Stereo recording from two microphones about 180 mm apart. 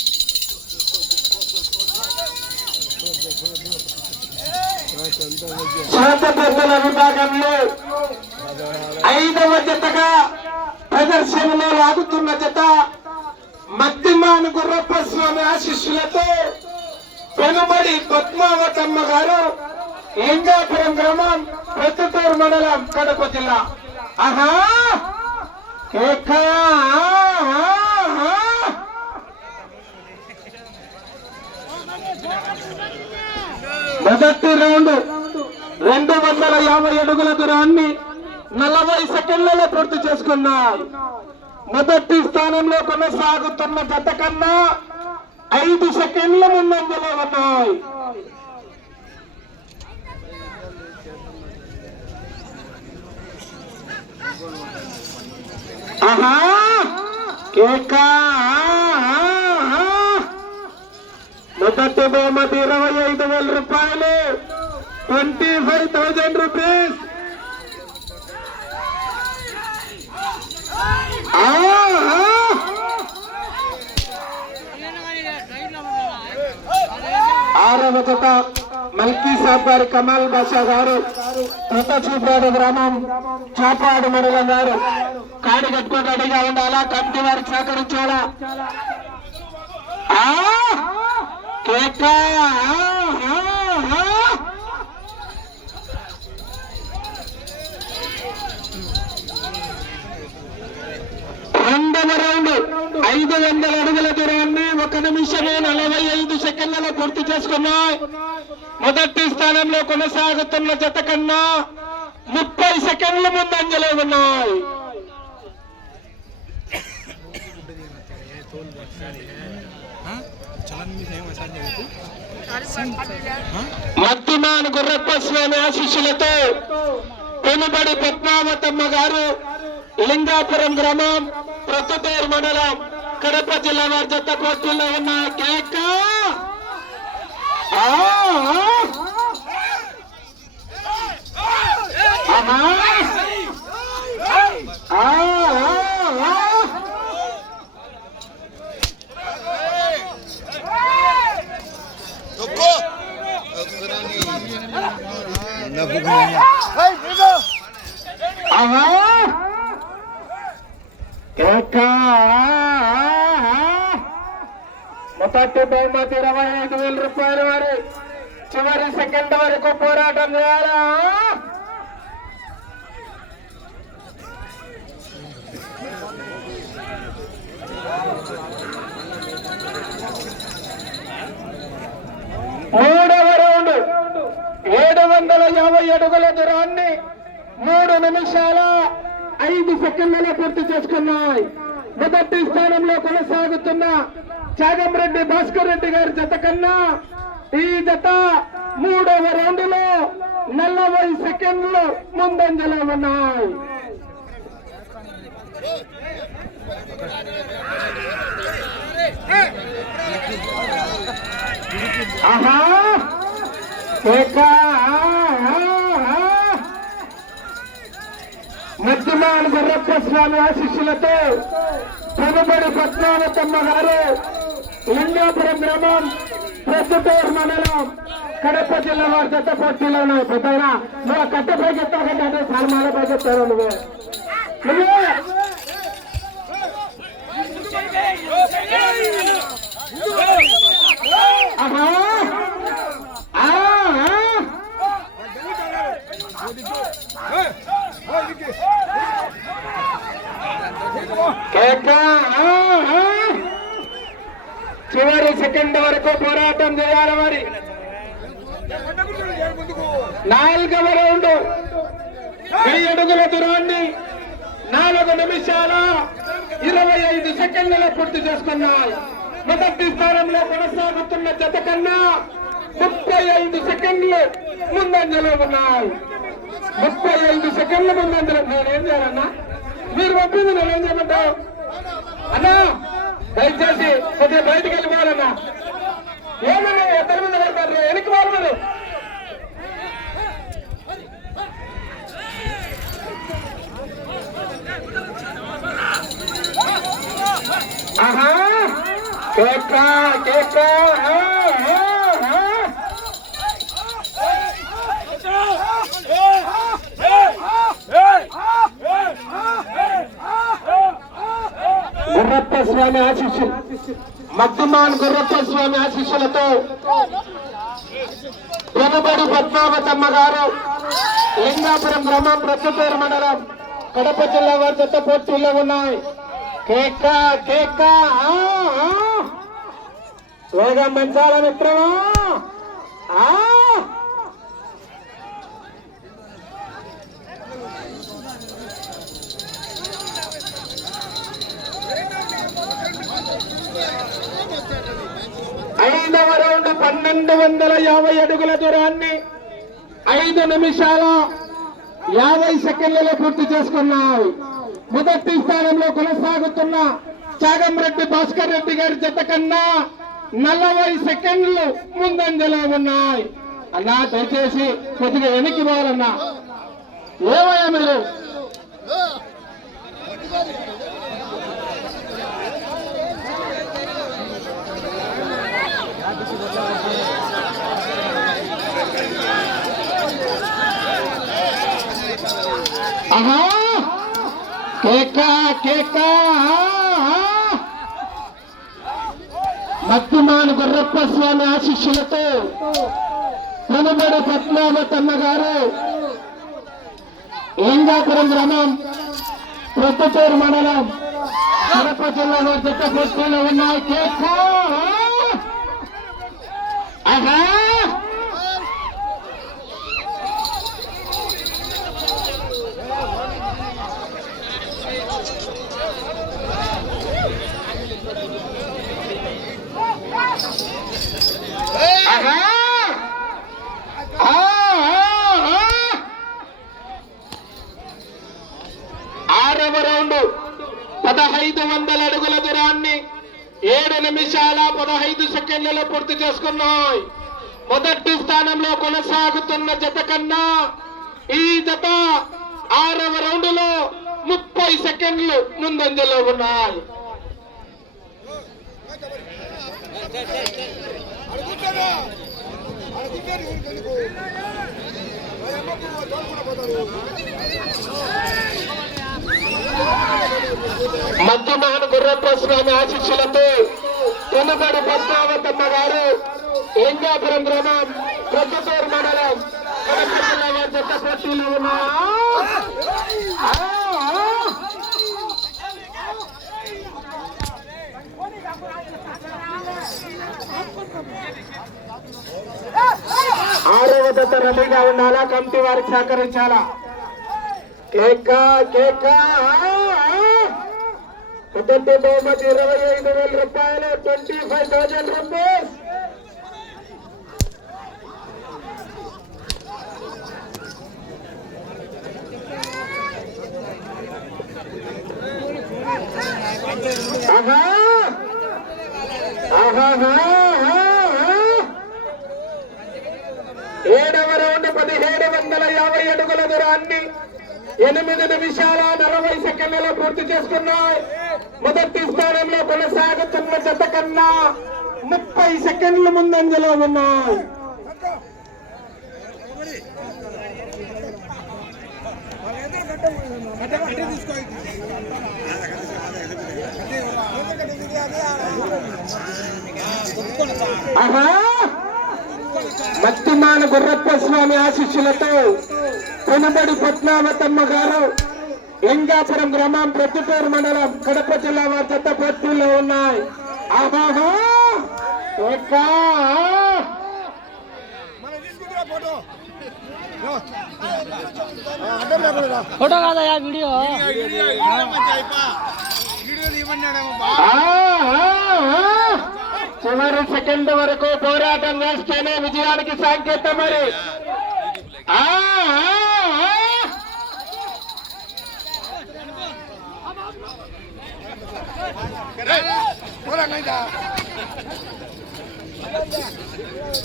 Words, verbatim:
శాంతపేదల విభాగంలో ఐదవ జతగా ప్రదర్శనలో లాగుతున్న జత మద్దిమాను గుర్రప్ప స్వామి ఆశీస్సులతో పెనుబడి పద్మావతమ్మ గారు లింగాపురం గ్రామం ప్రొద్దుటూరు మండలం కడప జిల్లా. ఆహా మొదటి రౌండ్ రెండు వందల యాభై అడుగుల దూరాన్ని నలభై సెకండ్లలో పూర్తి చేసుకున్నారు. మొదటి స్థానంలో కొనసాగుతున్న జత కన్నా ఐదు సెకండ్ల ముందంజలో ఉన్నాయి. ఆహా కేకా మొదటి బహుమతి ఇరవై ఐదు వేల రూపాయలు, ట్వంటీ ఫైవ్ థౌజండ్ రూపీస్. ఆరవ జత మల్కీ సాబ్ గారి కమాల్ బాషా గారు కొత్తచూపాడు గ్రామం చాపాడు మండలం గారు కాడి కట్టుకొని రెడీగా ఉండాలా, కమిటీ వారికి సహకరించాలా. రెండవ రౌండ్ ఐదు వందల అడుగుల దూరాన్ని ఒక నిమిషము నలభై ఐదు సెకండ్లలో పూర్తి చేసుకున్నాయి. మొదటి స్థానంలో కొనసాగుతున్న జత కన్నా ముప్పై సెకండ్ల ముందంజలో ఉన్నాయి. మద్దిమాను గుర్రప్ప స్వామి ఆశీస్సులతో పెనుబడి పద్మావతమ్మ గారు లింగాపురం గ్రామం ప్రొద్దుటూరు మండలం కడప జిల్లా వారి జత పోటీల్లో ఉన్న కేక మొదటి బహుమతి ఇరవై ఐదు వేల రూపాయల వారి చివరి సెకండ్ వరకు పోరాటం చేయాలా. మూడవ రౌండ్ ఏడు వందల యాభై అడుగుల దూరాన్ని మూడు నిమిషాల ఐదు సెకండ్లలో పూర్తి చేసుకున్నాయి. మొదటి స్థానంలో కొనసాగుతున్న చాగంరెడ్డి భాస్కర్ రెడ్డి గారి జత కన్నా ఈ జత మూడవ రౌండ్ లో నలభై సెకండ్లు ముందంజలో ఉన్నాయి. ఆహా మద్దిమాను గుర్రప్ప స్వామి ఆశీస్సులతో పెనుబడి పద్మావతమ్మ గారు లింగాపురం గ్రామం ప్రొద్దుటూరు మండలం కడప జిల్లా వారి జత పోటీలో ఉన్నాయి. పెద్దయినా నువ్వు కట్టె పైకెత్తావు కదా, అదే సల్మాల పైకెత్తావు నువ్వు నువ్వే చివరి సెకండ్ వరకు పోరాటం చేయాలి. మరి నాలుగవ రౌండ్ వెయ్యి అడుగుల దూరాన్ని నాలుగు నిమిషాల ఇరవై ఐదు సెకండ్లలో పూర్తి చేసుకున్నాయి. మొదటి స్థానంలో కొనసాగుతున్న జత కన్నా ముప్పై ఐదు సెకండ్లు ముందంజలో ఉన్నాయి. ముప్పై ఐదు సెకండ్ల ముందంజలో నేనేం చేయాలన్నా, మీరు పంపింది నేనేం చేయమంటావు అన్నా? దయచేసి కొద్దిగా బయటకు వెళ్ళిపోవాలన్నా. ఏమన్నా ఎద్దరి మీద పడతారు, వెనక్కి వాళ్ళు మీరు ఆహా కేక కేక హే హే హే గుర్రప్ప స్వామి ఆశీస్సులు మద్దిమాన్ గుర్రప్ప స్వామి ఆశీస్సులతో వెనుబడి పద్మావతమ్మ గారు లింగాపురం గ్రామం ప్రత్యేక మండలం కడప జిల్లా వారి జత పోటీలో ఉన్నాయి. కేక కేక వేగం పెంచాల మిత్రమా. ఐదవ రౌండ్ పన్నెండు వందల యాభై అడుగుల దూరాన్ని ఐదు నిమిషాల యాభై సెకండ్లలో పూర్తి చేసుకున్నాయి. మొదటి స్థానంలో కొనసాగుతున్న చాగంరెడ్డి భాస్కర్ రెడ్డి గారి జత కన్నా నలభై సెకండ్లు ముందంజలో ఉన్నాయి. అన్నా దయచేసి కొద్దిగా వెనక్కి పోవాలన్నా. ఏమయ్యా మీరు ఆహా కేక కేక మద్దిమాన్ గుర్రప్ప స్వామి ఆశీస్సులతో వెనుబడి పద్మావతమ్మ గారు లింగాపురం గ్రామం ప్రొద్దుటూరు మండలం కడప జిల్లాలో జత పోటీలో ఉన్నాయి. కేక ఆహా ఆరవ రౌండ్ పదహైదు వందల అడుగుల దూరాన్ని ఏడు నిమిషాల పదహైదు సెకండ్లలో పూర్తి చేసుకున్నాయి. మొదటి స్థానంలో కొనసాగుతున్న జత కన్నా ఈ జత ఆరవ రౌండ్ లో ముప్పై సెకండ్లు ముందంజలో ఉన్నాయి. మద్దిమాన్ గుర్రప్ప స్వామి ఆశీస్సులతో వెనుబడి పద్మావతమ్మ గారు లింగాపురం గ్రామం ప్రొద్దుటూరు మండలం కడప జిల్లా వారి జత పోటీలో ఉన్నాయి. ఆరవ జత రెడీగా ఉండాలా, కమిటీ వారికి సహకరించాలా. కేక కేక మొదటి బహుమతి ఇరవై ఐదు వేల రూపాయలు, ట్వంటీ ఫైవ్ థౌజండ్ రూపీస్. ఆహా ఆహా ఏడవ రౌండ్ పదిహేడు వందల యాభై అడుగుల దూరాన్ని ఎనిమిది నిమిషాల నలభై సెకండ్లలో పూర్తి చేసుకున్నాయి. మొదటి స్థానంలో కొనసాగుతున్న జత కన్నా ముప్పై సెకండ్లు ముందంజలో ఉన్నాయి. ఆహా మద్దిమాన్ గుర్రప్ప స్వామి ఆశీస్సులతో వెనుబడి పద్మావతమ్మ గారు లింగాపురం గ్రామం ప్రొద్దుటూరు మండలం కడప జిల్లా వారి జత పోటీలో ఉన్నాయి. ఆహాహా ఫోటో కాదయా వీడియో చివరి సెకండ్ వరకు పోరాటం చేస్తేనే విజయానికి సంకేతం. మరి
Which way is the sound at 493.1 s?
55° right (ahead or behind).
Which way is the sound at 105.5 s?
40° left (ahead or behind).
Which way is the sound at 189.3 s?
55° right (ahead or behind).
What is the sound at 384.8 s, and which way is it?
Music, 25° right (ahead or behind).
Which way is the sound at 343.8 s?
70° right (ahead or behind).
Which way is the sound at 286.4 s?
60° left (ahead or behind).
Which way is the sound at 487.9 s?
60° right (ahead or behind).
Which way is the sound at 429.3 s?
55° left (ahead or behind).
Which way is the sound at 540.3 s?
60° right (ahead or behind).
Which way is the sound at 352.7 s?
25° right (ahead or behind).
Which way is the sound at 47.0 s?
40° right (ahead or behind).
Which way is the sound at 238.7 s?
50° right (ahead or behind).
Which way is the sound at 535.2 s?
60° right (ahead or behind).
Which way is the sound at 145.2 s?
25° right (ahead or behind).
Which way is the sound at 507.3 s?
55° right (ahead or behind).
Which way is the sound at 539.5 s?
60° right (ahead or behind).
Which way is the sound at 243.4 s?
70° left (ahead or behind).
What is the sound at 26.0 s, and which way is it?
A man's voice, 35° right (ahead or behind).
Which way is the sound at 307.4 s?
5° right (ahead or behind).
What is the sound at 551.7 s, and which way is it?
Speech, 30° right (ahead or behind).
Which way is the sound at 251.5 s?
70° left (ahead or behind).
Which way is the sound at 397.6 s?
20° right (ahead or behind).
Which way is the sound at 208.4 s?
65° left (ahead or behind).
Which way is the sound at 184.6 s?
55° right (ahead or behind).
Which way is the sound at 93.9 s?
40° left (ahead or behind).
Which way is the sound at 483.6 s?
50° right (ahead or behind).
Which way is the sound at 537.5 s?
40° right (ahead or behind).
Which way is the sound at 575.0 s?
45° left (ahead or behind).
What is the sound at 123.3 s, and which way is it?
A man's voice, 30° left (ahead or behind).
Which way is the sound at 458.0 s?
10° left (ahead or behind).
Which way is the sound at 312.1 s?
35° right (ahead or behind).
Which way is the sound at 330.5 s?
55° right (ahead or behind).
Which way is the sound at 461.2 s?
45° left (ahead or behind).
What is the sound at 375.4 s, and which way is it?
Chatter, 10° left (ahead or behind).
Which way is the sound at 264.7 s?
55° left (ahead or behind).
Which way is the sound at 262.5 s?
60° left (ahead or behind).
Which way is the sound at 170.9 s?
60° right (ahead or behind).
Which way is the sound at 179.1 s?
35° left (ahead or behind).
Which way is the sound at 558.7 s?
40° right (ahead or behind).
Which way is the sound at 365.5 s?
30° right (ahead or behind).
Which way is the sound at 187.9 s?
60° right (ahead or behind).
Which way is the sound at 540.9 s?
30° right (ahead or behind).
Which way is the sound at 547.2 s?
30° right (ahead or behind).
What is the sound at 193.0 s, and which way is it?
A man's voice, 55° right (ahead or behind).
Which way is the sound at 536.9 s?
60° right (ahead or behind).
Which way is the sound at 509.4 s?
55° right (ahead or behind).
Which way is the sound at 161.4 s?
45° right (ahead or behind).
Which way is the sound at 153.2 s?
45° left (ahead or behind).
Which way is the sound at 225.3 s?
60° right (ahead or behind).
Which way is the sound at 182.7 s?
45° right (ahead or behind).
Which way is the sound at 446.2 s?
50° left (ahead or behind).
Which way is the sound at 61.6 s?
35° right (ahead or behind).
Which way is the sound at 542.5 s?
60° right (ahead or behind).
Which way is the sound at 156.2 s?
25° left (ahead or behind).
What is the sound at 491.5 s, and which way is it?
Speech, 55° right (ahead or behind).